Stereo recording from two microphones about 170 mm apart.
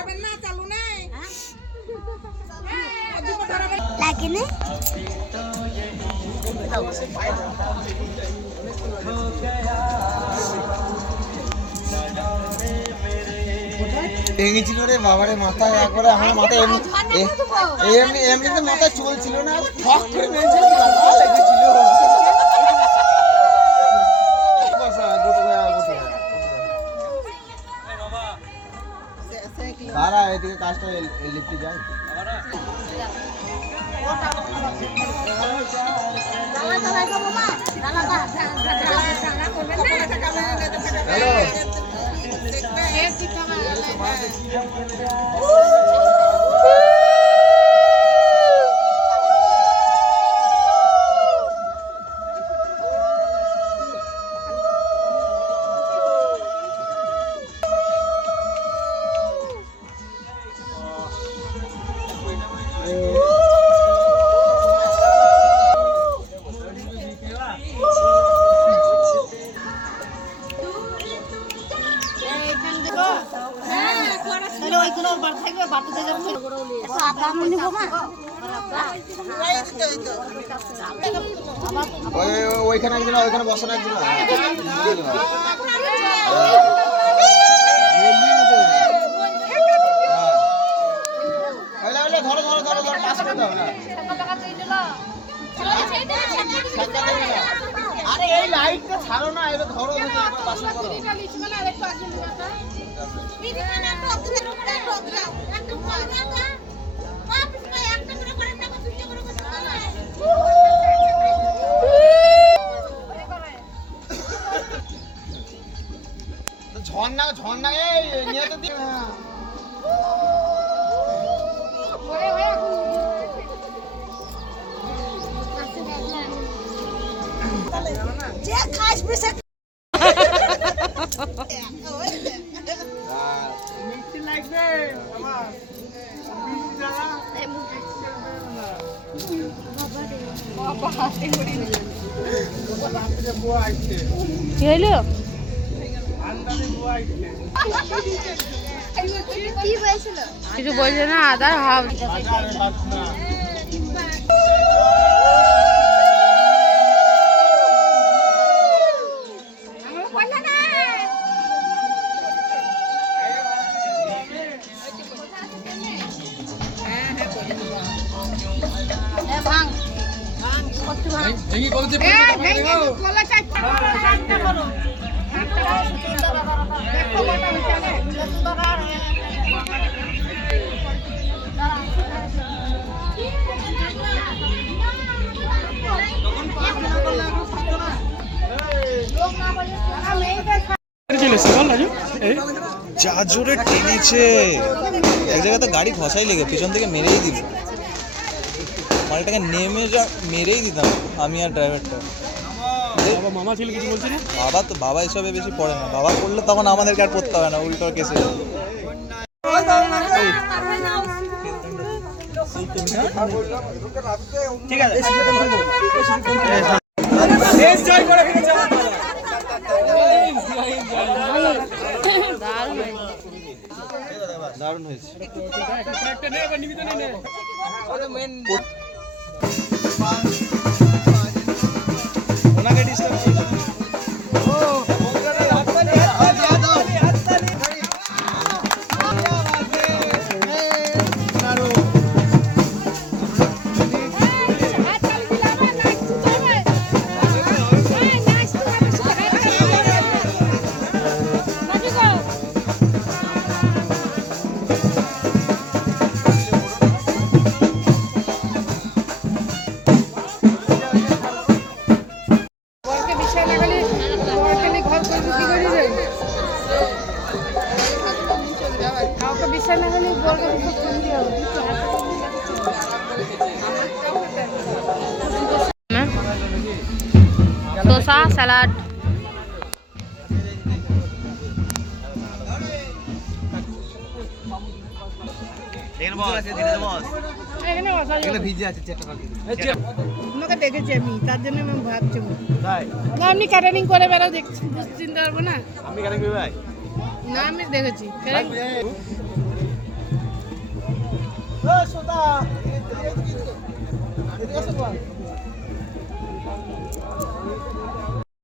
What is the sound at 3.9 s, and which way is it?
A child's voice, 5° right (ahead or behind).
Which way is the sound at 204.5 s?
35° left (ahead or behind).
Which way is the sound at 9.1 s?
30° right (ahead or behind).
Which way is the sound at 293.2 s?
45° right (ahead or behind).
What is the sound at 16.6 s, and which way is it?
Chatter, 35° left (ahead or behind).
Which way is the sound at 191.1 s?
55° right (ahead or behind).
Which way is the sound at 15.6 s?
75° left (ahead or behind).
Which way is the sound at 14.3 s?
75° left (ahead or behind).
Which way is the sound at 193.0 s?
55° left (ahead or behind).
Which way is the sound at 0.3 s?
50° right (ahead or behind).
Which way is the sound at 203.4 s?
45° right (ahead or behind).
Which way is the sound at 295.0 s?
60° right (ahead or behind).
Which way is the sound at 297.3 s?
65° right (ahead or behind).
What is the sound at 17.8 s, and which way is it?
Speech, 65° left (ahead or behind).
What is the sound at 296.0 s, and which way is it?
A man's voice, 5° left (ahead or behind).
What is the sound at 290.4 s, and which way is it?
Speech, 60° right (ahead or behind).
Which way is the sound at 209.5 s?
Centre (ahead or behind).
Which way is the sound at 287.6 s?
45° right (ahead or behind).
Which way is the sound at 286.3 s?
5° right (ahead or behind).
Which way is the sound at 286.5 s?
15° left (ahead or behind).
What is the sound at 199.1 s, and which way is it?
Speech, 40° left (ahead or behind).